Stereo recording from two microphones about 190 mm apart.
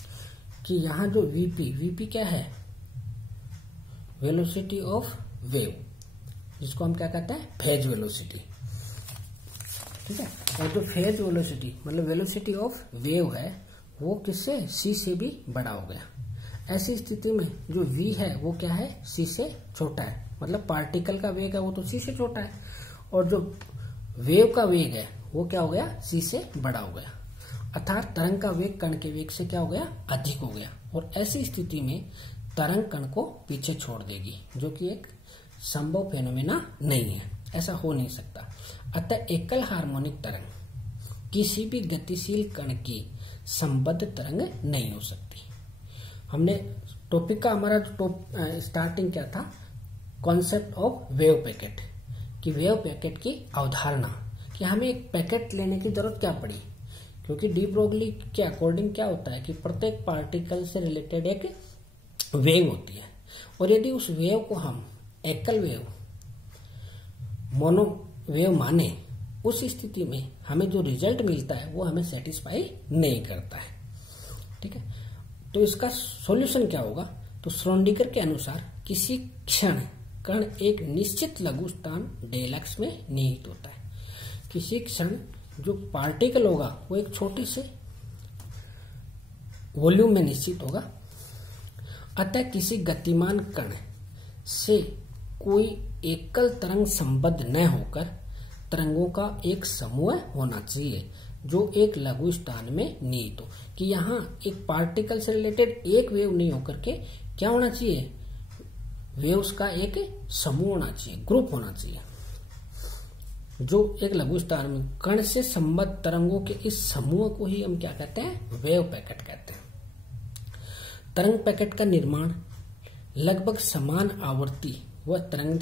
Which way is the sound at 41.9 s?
30° left (ahead or behind).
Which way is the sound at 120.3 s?
25° left (ahead or behind).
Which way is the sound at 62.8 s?
25° left (ahead or behind).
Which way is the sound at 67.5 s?
25° left (ahead or behind).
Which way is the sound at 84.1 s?
25° left (ahead or behind).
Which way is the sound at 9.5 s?
15° left (ahead or behind).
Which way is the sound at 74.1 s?
25° left (ahead or behind).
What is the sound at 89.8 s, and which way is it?
Speech, 25° left (ahead or behind).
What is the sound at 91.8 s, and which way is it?
Speech, 25° left (ahead or behind).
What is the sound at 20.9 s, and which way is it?
A woman's voice, 20° left (ahead or behind).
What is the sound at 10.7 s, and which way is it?
Speech, 10° left (ahead or behind).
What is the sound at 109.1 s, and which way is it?
Speech, 25° left (ahead or behind).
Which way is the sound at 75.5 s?
30° left (ahead or behind).